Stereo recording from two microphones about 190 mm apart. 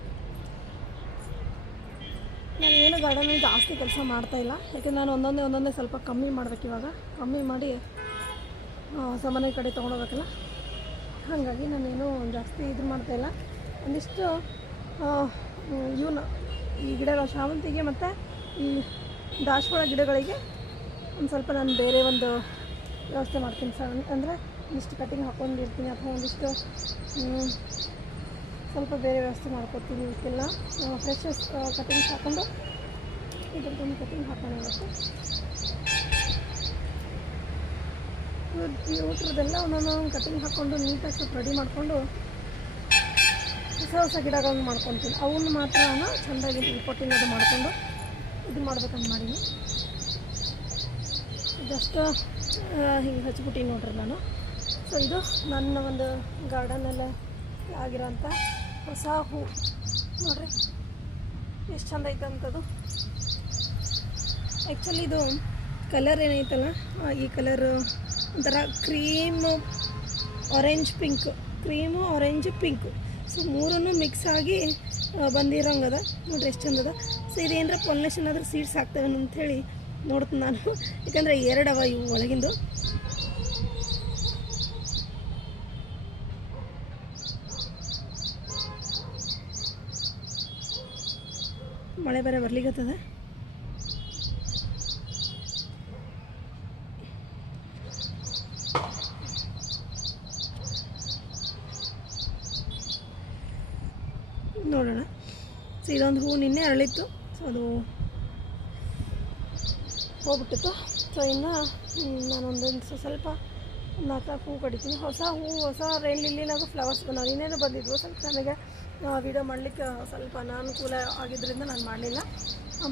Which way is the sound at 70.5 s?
40° left (ahead or behind).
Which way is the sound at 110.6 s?
20° left (ahead or behind).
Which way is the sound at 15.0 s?
20° left (ahead or behind).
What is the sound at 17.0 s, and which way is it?
Speech, 20° left (ahead or behind).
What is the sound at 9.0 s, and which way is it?
A woman's voice, 20° left (ahead or behind).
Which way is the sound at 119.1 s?
15° left (ahead or behind).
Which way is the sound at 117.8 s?
30° left (ahead or behind).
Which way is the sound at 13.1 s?
20° left (ahead or behind).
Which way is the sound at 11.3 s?
25° left (ahead or behind).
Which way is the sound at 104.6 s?
50° left (ahead or behind).